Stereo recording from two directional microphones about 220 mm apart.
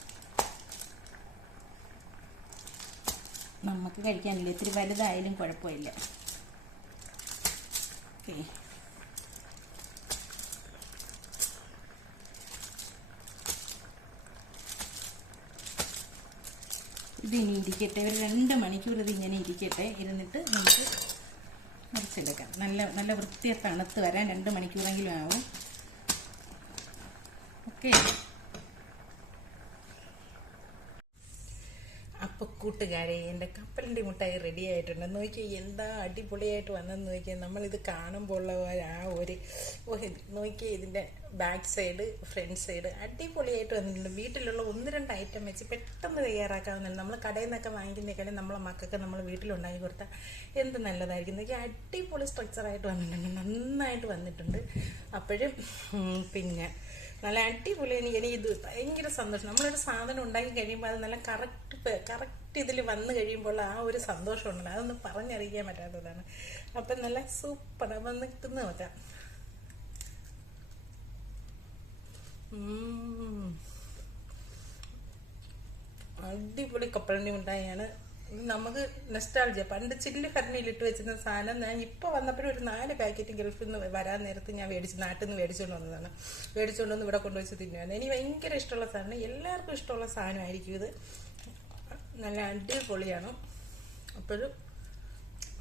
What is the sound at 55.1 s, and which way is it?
A woman's voice, 15° right (ahead or behind).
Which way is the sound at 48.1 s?
15° right (ahead or behind).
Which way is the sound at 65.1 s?
15° right (ahead or behind).